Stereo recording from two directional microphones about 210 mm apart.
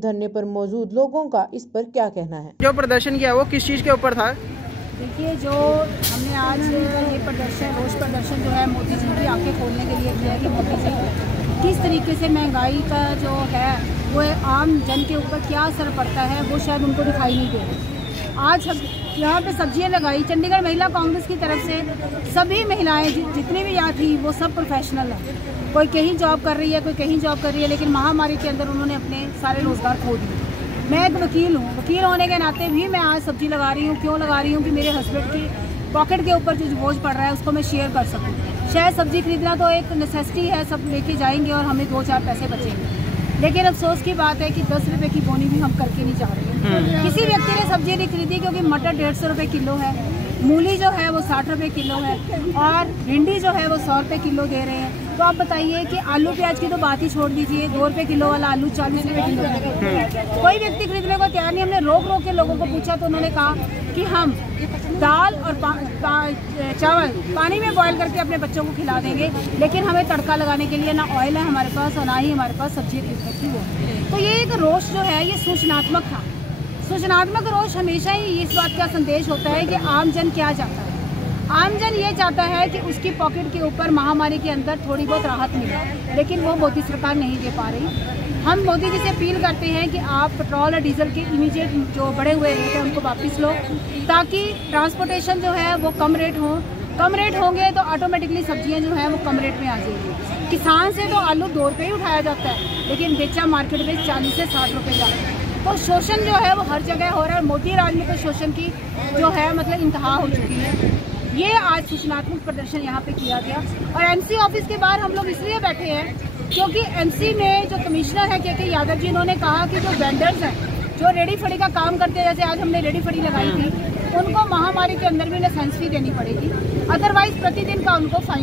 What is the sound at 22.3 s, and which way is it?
Speech, 10° right (ahead or behind).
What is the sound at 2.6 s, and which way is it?
Speech, 5° right (ahead or behind).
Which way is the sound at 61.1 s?
10° right (ahead or behind).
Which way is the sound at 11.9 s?
10° right (ahead or behind).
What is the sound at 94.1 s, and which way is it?
Speech, 5° right (ahead or behind).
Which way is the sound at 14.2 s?
10° right (ahead or behind).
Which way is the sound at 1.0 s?
15° right (ahead or behind).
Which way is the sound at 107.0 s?
5° right (ahead or behind).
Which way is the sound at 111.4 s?
5° right (ahead or behind).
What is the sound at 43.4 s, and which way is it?
Speech, 5° right (ahead or behind).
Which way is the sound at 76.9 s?
5° right (ahead or behind).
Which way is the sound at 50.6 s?
10° right (ahead or behind).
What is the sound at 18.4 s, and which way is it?
A woman's voice, 10° right (ahead or behind).